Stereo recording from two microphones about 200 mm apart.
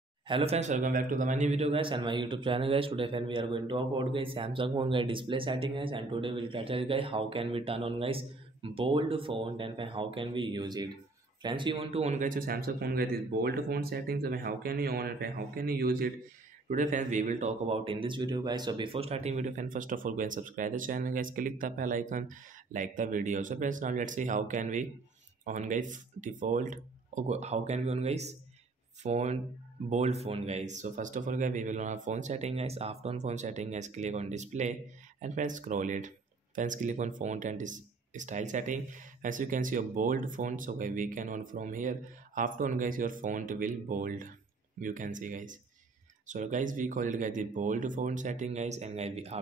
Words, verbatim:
Hello friends, welcome back to the my new video guys and my YouTube channel guys. Today friend we are going to talk about guys Samsung phone guys display setting guys, and today we'll tell you guys how can we turn on guys bold font and how can we use it. Friends, you want to on guys so Samsung phone guys this bold font settings, so how can you on it and how can you use it. Today friends we will talk about in this video guys. So before starting video friends, first of all go and subscribe the channel guys, click the bell icon, like the video. So friends, now let's see how can we on guys default or how can we on guys font bold font guys. So first of all guys we will on our phone setting guys. After on phone setting guys, click on display and friends scroll it. Friends click on font and this style setting. As you can see a bold font, so guys we can on from here. After on guys your font will bold, you can see guys. So guys we call it guys the bold font setting guys, and guys we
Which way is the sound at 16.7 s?
40° right (ahead or behind).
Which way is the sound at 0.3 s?
30° right (ahead or behind).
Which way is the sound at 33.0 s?
35° right (ahead or behind).